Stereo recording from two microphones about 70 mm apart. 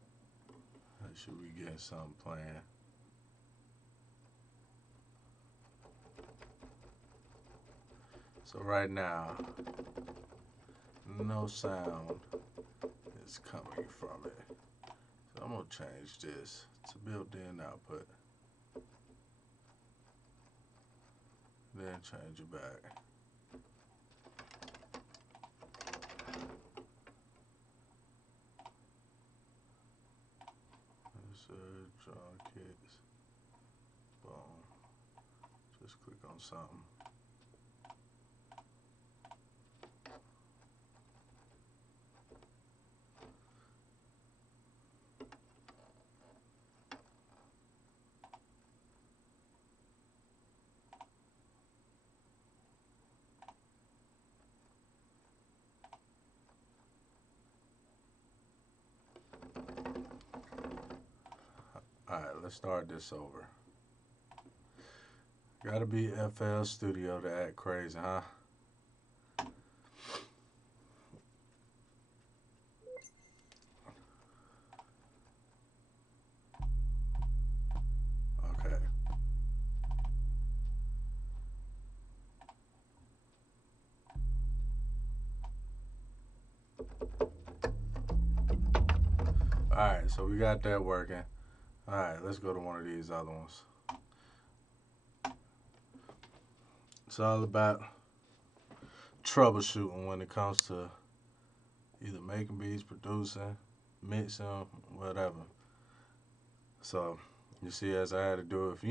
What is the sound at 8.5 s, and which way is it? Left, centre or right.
Speech, centre.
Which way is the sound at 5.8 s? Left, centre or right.
Centre.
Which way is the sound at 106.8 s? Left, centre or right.
Centre.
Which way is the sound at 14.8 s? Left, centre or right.
Centre.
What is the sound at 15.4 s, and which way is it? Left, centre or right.
Speech, centre.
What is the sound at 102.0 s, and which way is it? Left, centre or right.
Speech, centre.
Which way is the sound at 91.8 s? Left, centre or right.
Centre.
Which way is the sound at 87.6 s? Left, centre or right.
Centre.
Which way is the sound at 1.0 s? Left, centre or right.
Centre.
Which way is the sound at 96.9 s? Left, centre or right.
Centre.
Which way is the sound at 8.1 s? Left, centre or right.
Centre.